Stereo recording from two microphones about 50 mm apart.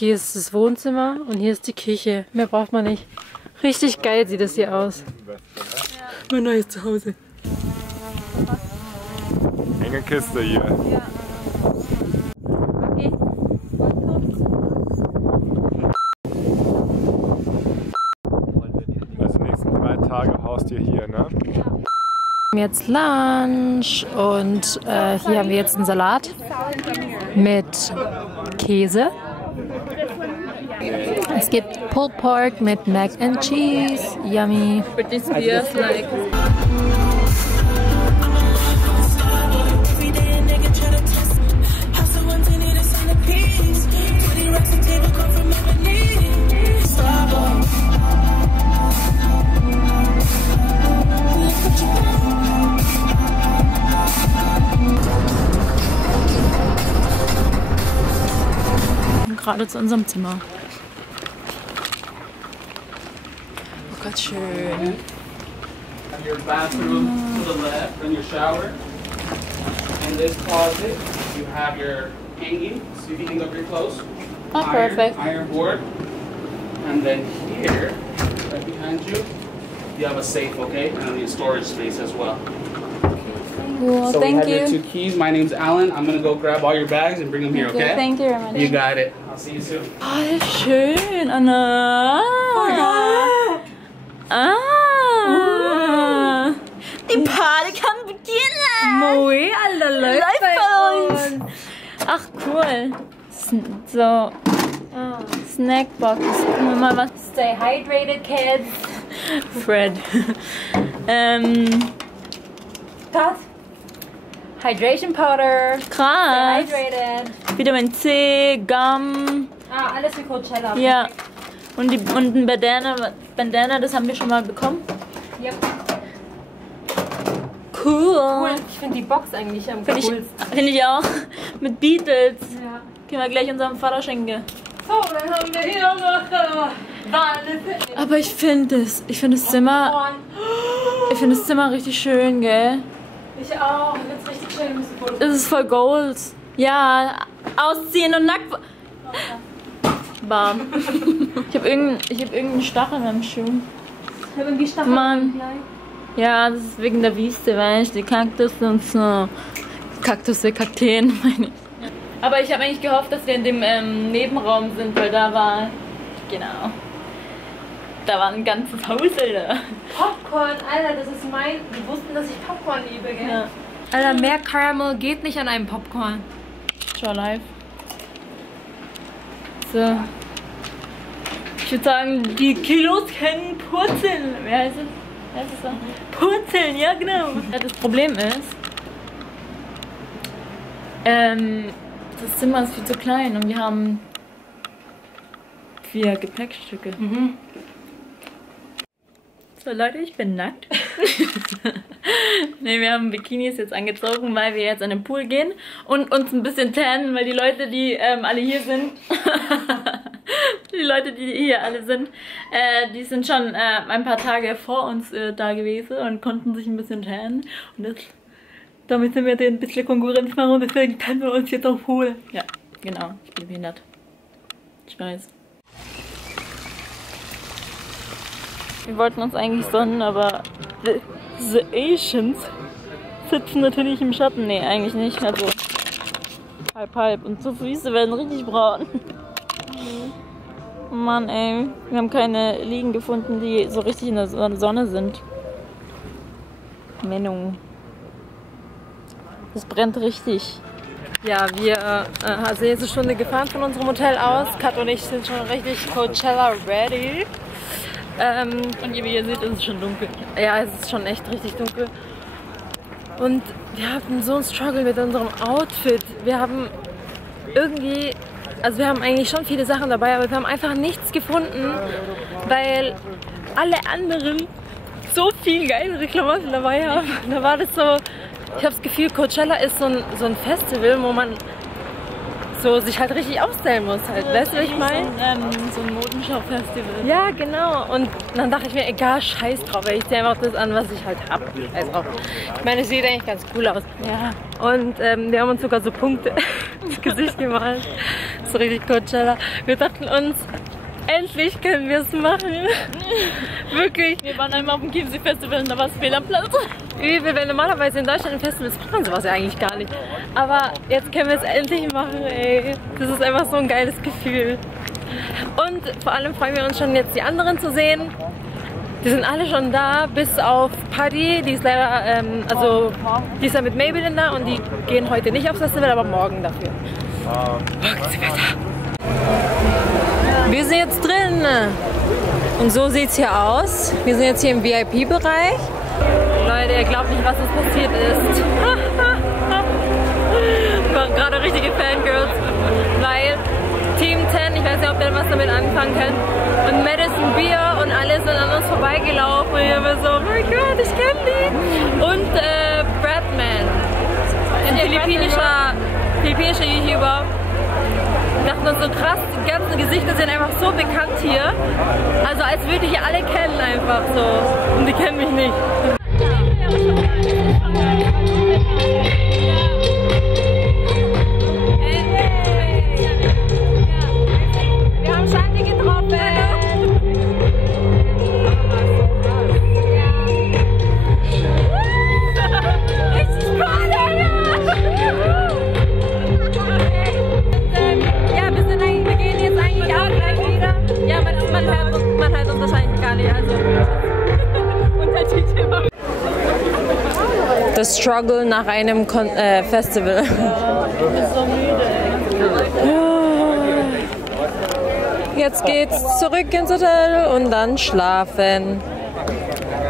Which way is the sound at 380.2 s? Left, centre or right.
Left.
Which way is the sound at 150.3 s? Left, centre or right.
Centre.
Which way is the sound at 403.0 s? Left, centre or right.
Centre.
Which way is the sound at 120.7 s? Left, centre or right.
Centre.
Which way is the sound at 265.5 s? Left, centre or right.
Centre.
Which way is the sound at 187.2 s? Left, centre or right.
Right.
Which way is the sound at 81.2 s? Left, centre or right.
Centre.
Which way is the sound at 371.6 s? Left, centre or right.
Left.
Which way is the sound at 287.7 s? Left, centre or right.
Right.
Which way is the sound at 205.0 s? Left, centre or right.
Centre.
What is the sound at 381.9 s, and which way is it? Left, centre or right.
Music, right.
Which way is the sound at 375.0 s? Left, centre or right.
Left.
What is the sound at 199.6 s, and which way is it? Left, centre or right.
Speech, centre.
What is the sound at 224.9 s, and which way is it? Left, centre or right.
Speech, centre.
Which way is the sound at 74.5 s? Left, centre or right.
Centre.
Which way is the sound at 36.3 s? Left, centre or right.
Right.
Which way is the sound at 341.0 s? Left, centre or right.
Centre.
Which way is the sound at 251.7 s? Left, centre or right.
Centre.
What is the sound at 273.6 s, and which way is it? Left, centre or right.
A woman's voice, centre.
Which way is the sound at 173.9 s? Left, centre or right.
Centre.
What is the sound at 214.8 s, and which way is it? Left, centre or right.
A woman's voice, centre.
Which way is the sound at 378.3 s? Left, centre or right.
Left.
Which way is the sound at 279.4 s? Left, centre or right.
Centre.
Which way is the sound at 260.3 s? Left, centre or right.
Centre.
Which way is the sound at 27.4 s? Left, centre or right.
Centre.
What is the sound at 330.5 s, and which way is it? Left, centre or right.
A woman's voice, centre.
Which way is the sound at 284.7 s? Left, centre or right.
Left.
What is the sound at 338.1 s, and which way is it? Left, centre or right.
Speech, right.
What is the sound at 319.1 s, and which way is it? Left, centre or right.
A woman's voice, centre.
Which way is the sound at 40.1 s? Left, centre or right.
Right.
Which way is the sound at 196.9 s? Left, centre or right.
Centre.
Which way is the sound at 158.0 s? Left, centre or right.
Centre.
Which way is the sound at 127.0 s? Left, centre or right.
Centre.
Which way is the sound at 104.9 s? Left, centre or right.
Centre.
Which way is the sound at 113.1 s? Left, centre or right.
Right.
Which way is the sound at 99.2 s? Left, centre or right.
Left.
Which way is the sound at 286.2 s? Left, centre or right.
Right.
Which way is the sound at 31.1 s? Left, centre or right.
Centre.